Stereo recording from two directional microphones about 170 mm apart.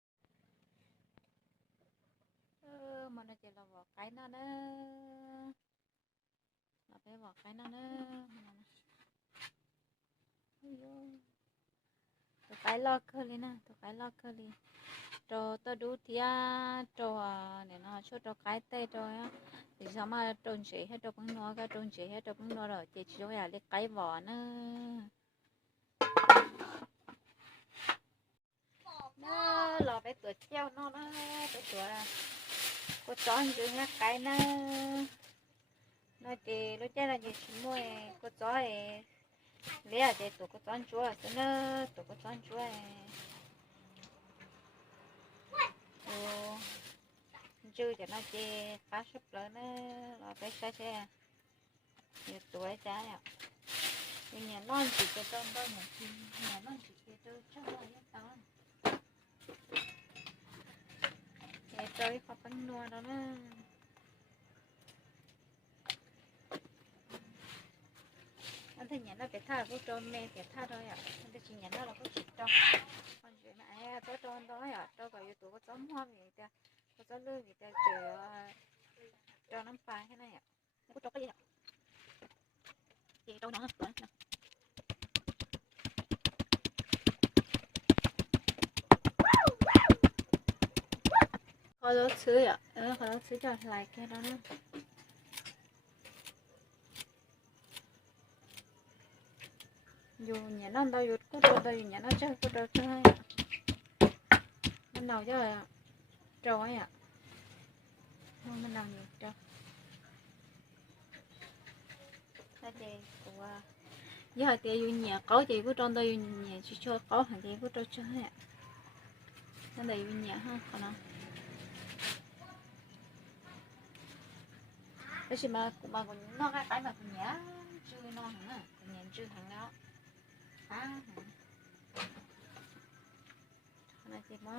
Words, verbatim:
ờ mà nó chỉ là vỏ cái nào nữa là cái vỏ cái nào nữa tụi cái lo cơ đi nè tụi cái lo cơ đi cho tôi đủ thì cho để nó cho cho cái tay rồi á thì sao mà trôn chế hết cho bún nó cái trôn chế hết cho bún nó rồi chỉ cho là lấy cái vỏ nữa nó lò bé tuổi treo nó nó bé tuổi có chó dưới nhá cái nó nó thì lúc chơi là gì chỉ mua có chó ấy lấy à để tụi có chó chúa thế nó tụi có chó chúa ồ chưa cho nó chơi cá súp lớn nó lò bé xe xe nhiều tuổi trái ạ bây giờ non chỉ cái tôm đâu mà nhà non chỉ cái tôm chắc là nhất đó để chơi khó bánh nua đó nó anh thấy nhà nó phải tha cái tôm mẹ phải tha thôi ạ anh thấy chỉ nhà nó là có chỉ tôm còn chuyện này có tôm đó ạ tôi gọi yêu tụ có tôm hoa gì ta có tôm lươn gì ta chờ cho nó phai thế này ạ có tôm cái gì ạ chị đâu nó nè khó đó xứ ạ ừ khó đó xứ cho lại cái đó nữa dù nhà nó đâu dù có đâu đâu nhà nó chơi có đâu chơi mình nào chứ ạ rồi ạ không mình nào nhiều đâu cái gì của với hai tiệm dù nhà có gì của trong đây nhà chỉ cho có hàng gì của đâu chơi ạ cái này dù nhà ha còn nào cái gì mà cũng mà còn nó cái cái mà còn nhá chưa nó hẳn à còn nhện chưa hẳn đó á này thì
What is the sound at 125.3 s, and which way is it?
Speech, 30° left (ahead or behind).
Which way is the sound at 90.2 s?
10° right (ahead or behind).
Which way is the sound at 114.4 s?
30° left (ahead or behind).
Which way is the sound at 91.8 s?
20° left (ahead or behind).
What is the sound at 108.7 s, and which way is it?
Speech, 30° left (ahead or behind).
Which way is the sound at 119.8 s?
35° left (ahead or behind).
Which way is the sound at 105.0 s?
30° left (ahead or behind).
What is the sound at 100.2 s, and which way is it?
Speech, 20° left (ahead or behind).